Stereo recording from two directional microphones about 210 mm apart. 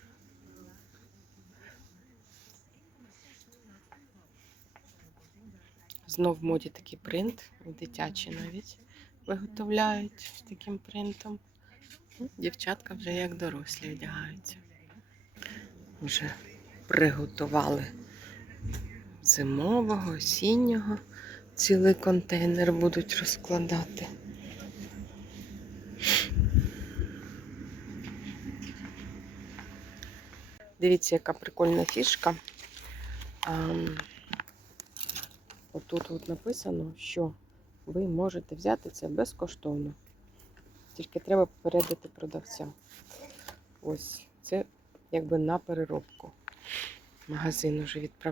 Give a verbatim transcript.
Знов в моді такий принт, дитячі навіть виготовляють з таким принтом. Дівчатка вже як дорослі одягаються. Вже приготували зимового, осіннього. Цілий контейнер будуть розкладати. Дивіться, яка прикольна фішка. Отут от написано, що ви можете взяти це безкоштовно. Тільки треба попередити продавця. Ось, це якби на переробку. Магазин уже відправляє.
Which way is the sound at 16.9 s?
20° left (ahead or behind).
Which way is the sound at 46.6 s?
10° left (ahead or behind).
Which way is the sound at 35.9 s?
5° right (ahead or behind).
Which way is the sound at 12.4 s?
10° left (ahead or behind).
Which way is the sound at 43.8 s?
10° right (ahead or behind).